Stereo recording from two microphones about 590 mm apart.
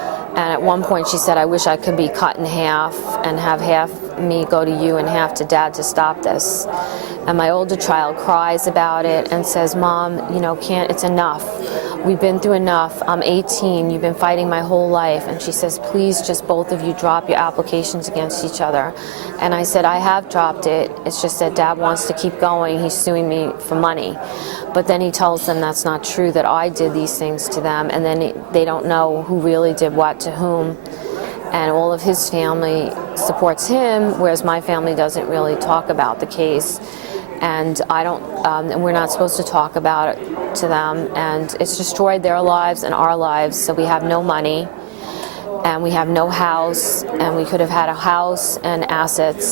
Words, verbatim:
And at one point she said, I wish I could be cut in half and have half me go to you and half to Dad to stop this. And my older child cries about it and says, Mom, you know, can't, it's enough. We've been through enough. I'm eighteen. You've been fighting my whole life. And she says, please just both of you drop your applications against each other. And I said, I have dropped it. It's just that Dad wants to keep going. He's suing me for money. But then he tells them that's not true, that I did these things to them. And then it, they don't know who really did what to whom. And all of his family supports him, whereas my family doesn't really talk about the case. And I don't, um, and we're not supposed to talk about it to them. And it's destroyed their lives and our lives. So we have no money, and we have no house, and we could have had a house and assets.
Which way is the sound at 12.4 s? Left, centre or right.
Right.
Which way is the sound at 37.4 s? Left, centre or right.
Right.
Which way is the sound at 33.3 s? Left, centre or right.
Right.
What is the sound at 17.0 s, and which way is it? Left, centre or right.
A woman's voice, right.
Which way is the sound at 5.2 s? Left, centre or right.
Right.